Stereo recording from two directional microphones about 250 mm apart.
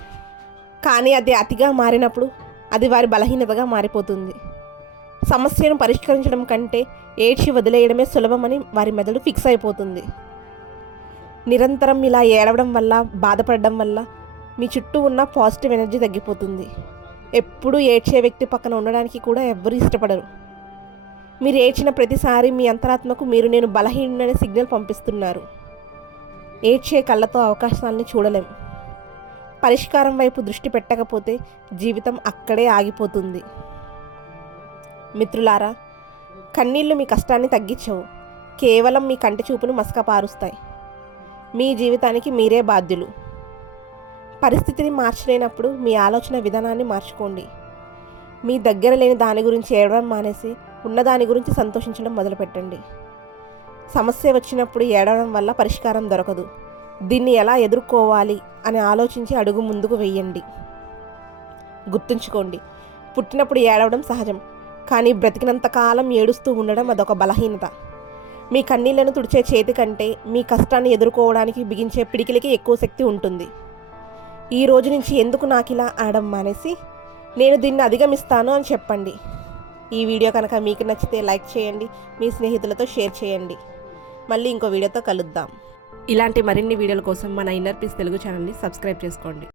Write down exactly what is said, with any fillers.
కానీ అది అతిగా మారినప్పుడు అది వారి బలహీనతగా మారిపోతుంది. సమస్యను పరిష్కరించడం కంటే ఏడ్చి వదిలేయడమే సులభమని వారి మెదడు ఫిక్స్ అయిపోతుంది. నిరంతరం ఇలా ఏడవడం వల్ల, బాధపడడం వల్ల మీ చుట్టూ ఉన్న పాజిటివ్ ఎనర్జీ తగ్గిపోతుంది. ఎప్పుడూ ఏడ్చే వ్యక్తి పక్కన ఉండడానికి కూడా ఎవ్వరూ ఇష్టపడరు. మీరు ఏడ్చిన ప్రతిసారి మీ అంతరాత్మకు మీరు నేను బలహీనుడనే సిగ్నల్ పంపిస్తున్నారు. ఏడ్చే కళ్ళతో అవకాశాలని చూడలేం. పరిష్కారం వైపు దృష్టి పెట్టకపోతే జీవితం అక్కడే ఆగిపోతుంది. మిత్రులారా, కన్నీళ్లు మీ కష్టాన్ని తగ్గించవు, కేవలం మీ కంటి చూపును మసకపారుస్తాయి. మీ జీవితానికి మీరే బాధ్యులు. పరిస్థితిని మార్చలేనప్పుడు మీ ఆలోచన విధానాన్ని మార్చుకోండి. మీ దగ్గర లేని దాని గురించి ఏడవడం మానేసి ఉన్నదాని గురించి సంతోషించడం మొదలుపెట్టండి. సమస్య వచ్చినప్పుడు ఏడవడం వల్ల పరిష్కారం దొరకదు. దీన్ని ఎలా ఎదుర్కోవాలి అని ఆలోచించి అడుగు ముందుకు వెయ్యండి. గుర్తుంచుకోండి, పుట్టినప్పుడు ఏడవడం సహజం, కానీ బ్రతికినంతకాలం ఏడుస్తూ ఉండడం అదొక బలహీనత. మీ కన్నీళ్లను తుడిచే చేతి కంటే మీ కష్టాన్ని ఎదుర్కోవడానికి బిగించే పిడికిలికి ఎక్కువ శక్తి ఉంటుంది. ఈ రోజు నుంచి ఎందుకు నాకు ఇలా ఆడడం మానేసి నేను దీన్ని అధిగమిస్తాను అని చెప్పండి. ఈ వీడియో కనుక మీకు నచ్చితే లైక్ చేయండి, మీ స్నేహితులతో షేర్ చేయండి. మళ్ళీ ఇంకో వీడియోతో కలుద్దాం. ఇలాంటి మరిన్ని వీడియోల కోసం మన ఇన్నర్ పీస్ తెలుగు ఛానల్ని సబ్స్క్రైబ్ చేసుకోండి.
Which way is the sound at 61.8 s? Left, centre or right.
Right.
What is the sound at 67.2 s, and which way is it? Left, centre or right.
A woman's voice, right.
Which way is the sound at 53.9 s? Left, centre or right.
Right.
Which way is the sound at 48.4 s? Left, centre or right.
Right.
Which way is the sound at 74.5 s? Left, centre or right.
Right.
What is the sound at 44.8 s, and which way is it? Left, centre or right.
A woman's voice, right.